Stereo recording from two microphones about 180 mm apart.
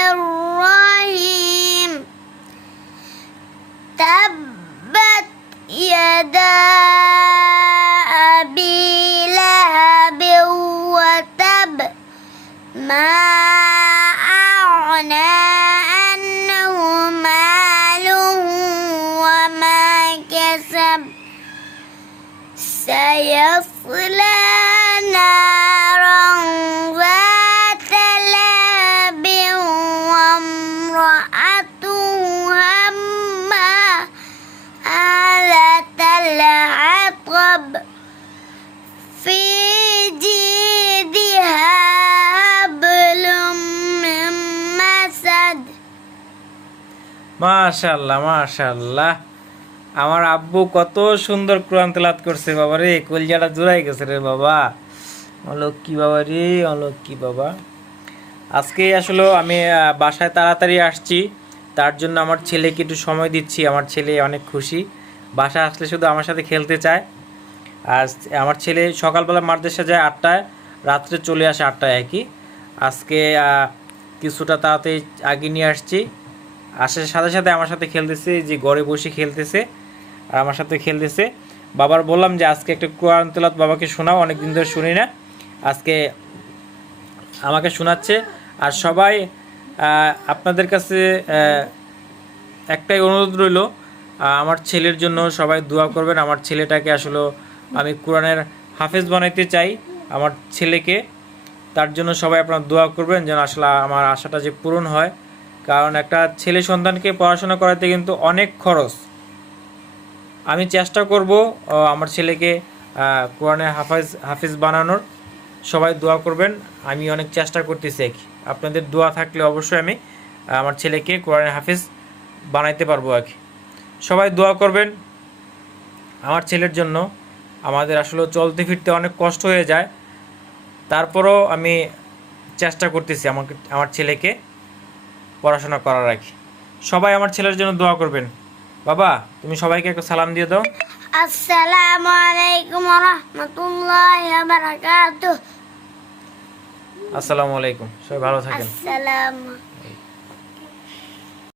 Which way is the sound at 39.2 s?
10° left (ahead or behind).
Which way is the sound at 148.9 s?
10° left (ahead or behind).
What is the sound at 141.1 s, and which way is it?
Child singing, 15° left (ahead or behind).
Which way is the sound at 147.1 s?
5° right (ahead or behind).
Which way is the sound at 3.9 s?
15° left (ahead or behind).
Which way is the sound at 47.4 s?
5° right (ahead or behind).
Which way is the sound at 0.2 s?
10° left (ahead or behind).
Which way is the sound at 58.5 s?
5° right (ahead or behind).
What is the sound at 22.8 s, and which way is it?
Child singing, 15° left (ahead or behind).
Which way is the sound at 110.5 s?
5° right (ahead or behind).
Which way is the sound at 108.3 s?
5° right (ahead or behind).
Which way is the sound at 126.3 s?
5° right (ahead or behind).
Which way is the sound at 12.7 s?
15° left (ahead or behind).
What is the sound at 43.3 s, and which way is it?
Child singing, 15° left (ahead or behind).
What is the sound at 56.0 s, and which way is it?
Speech, 5° left (ahead or behind).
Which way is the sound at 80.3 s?
10° right (ahead or behind).